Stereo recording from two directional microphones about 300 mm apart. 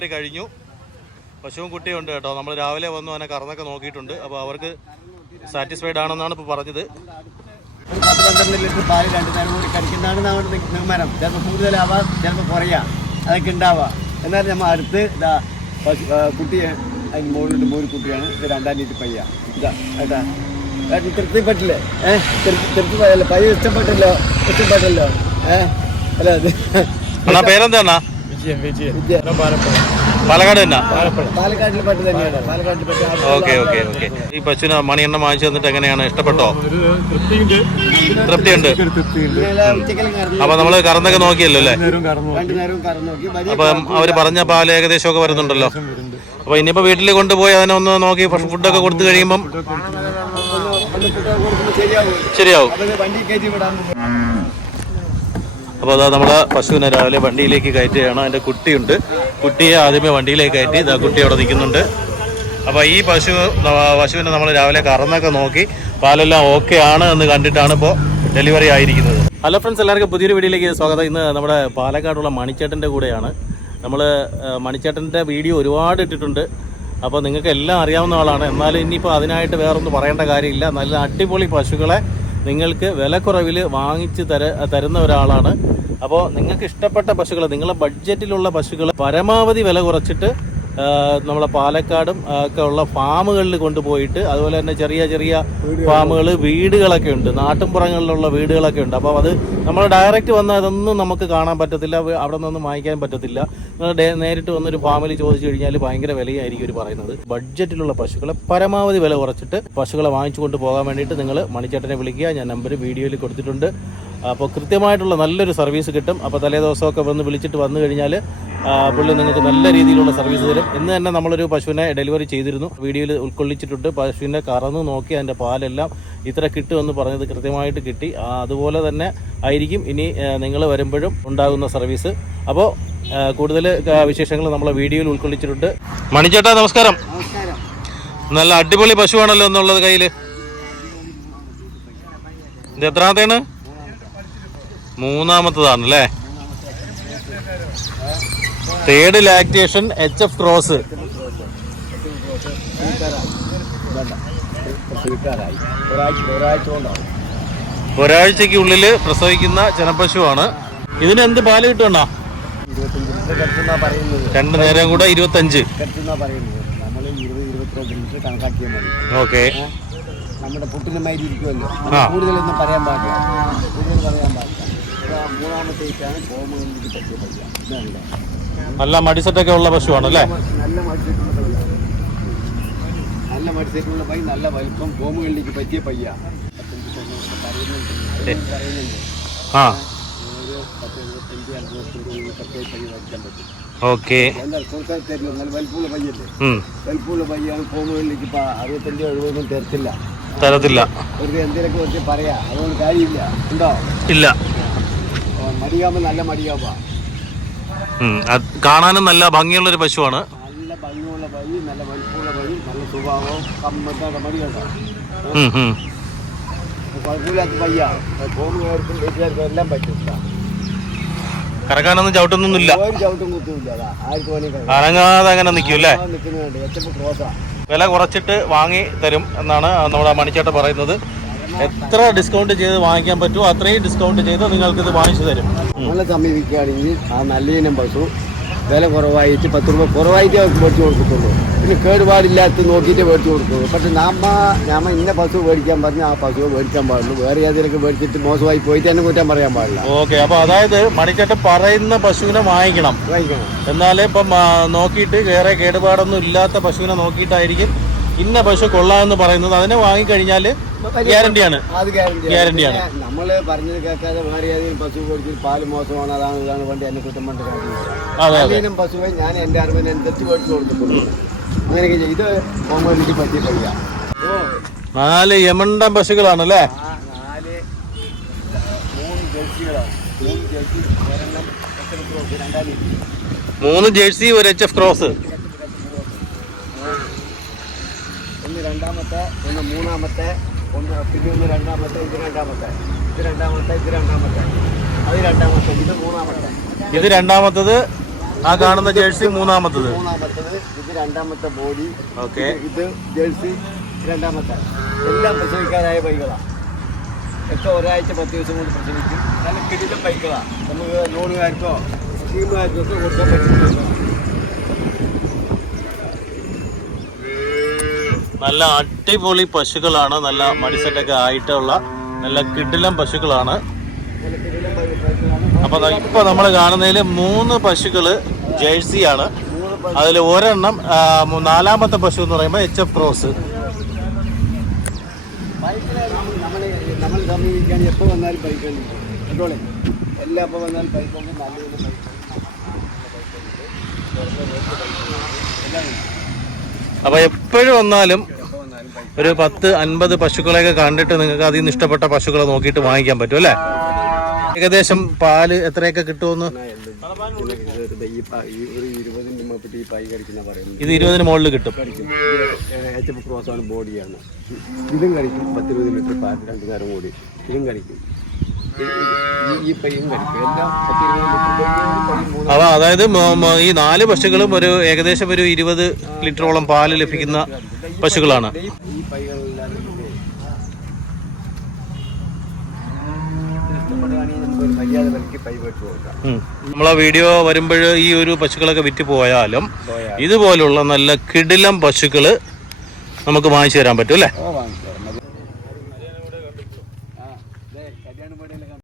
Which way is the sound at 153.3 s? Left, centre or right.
Centre.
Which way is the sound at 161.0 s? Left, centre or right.
Right.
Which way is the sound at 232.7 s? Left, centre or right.
Centre.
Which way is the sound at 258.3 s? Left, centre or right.
Centre.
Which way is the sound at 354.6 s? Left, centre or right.
Centre.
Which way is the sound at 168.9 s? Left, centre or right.
Right.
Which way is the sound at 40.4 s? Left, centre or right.
Centre.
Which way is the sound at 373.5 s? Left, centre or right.
Centre.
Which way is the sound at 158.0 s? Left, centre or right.
Centre.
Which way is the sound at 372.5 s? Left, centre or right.
Centre.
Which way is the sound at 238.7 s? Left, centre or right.
Centre.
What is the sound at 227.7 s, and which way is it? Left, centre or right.
Speech, centre.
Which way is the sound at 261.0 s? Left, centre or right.
Centre.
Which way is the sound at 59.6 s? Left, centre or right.
Centre.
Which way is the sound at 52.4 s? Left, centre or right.
Centre.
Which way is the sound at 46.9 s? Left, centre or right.
Centre.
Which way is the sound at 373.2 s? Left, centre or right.
Right.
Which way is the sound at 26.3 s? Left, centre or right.
Centre.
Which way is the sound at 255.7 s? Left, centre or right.
Centre.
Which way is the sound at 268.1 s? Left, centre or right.
Centre.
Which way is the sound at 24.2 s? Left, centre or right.
Left.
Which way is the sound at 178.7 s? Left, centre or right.
Centre.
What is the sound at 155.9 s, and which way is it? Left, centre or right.
Speech, centre.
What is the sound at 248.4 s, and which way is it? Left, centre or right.
Speech, centre.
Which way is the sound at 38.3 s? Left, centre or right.
Centre.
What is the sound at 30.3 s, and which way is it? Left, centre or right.
A man's voice, centre.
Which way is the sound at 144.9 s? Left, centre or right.
Centre.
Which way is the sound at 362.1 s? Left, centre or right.
Right.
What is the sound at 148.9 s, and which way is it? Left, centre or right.
Speech, centre.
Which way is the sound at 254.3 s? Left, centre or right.
Centre.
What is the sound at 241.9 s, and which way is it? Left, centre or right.
Speech, centre.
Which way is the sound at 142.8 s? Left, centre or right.
Centre.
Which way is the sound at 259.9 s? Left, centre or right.
Right.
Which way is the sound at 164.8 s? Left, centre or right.
Centre.